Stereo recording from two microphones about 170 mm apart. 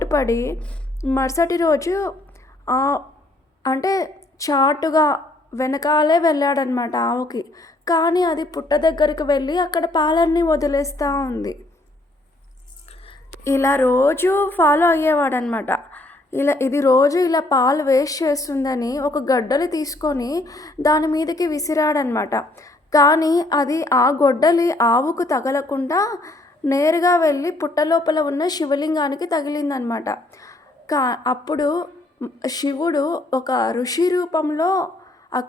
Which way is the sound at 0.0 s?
20° left (ahead or behind).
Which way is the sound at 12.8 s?
35° left (ahead or behind).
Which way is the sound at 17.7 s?
20° left (ahead or behind).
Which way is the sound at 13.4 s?
15° left (ahead or behind).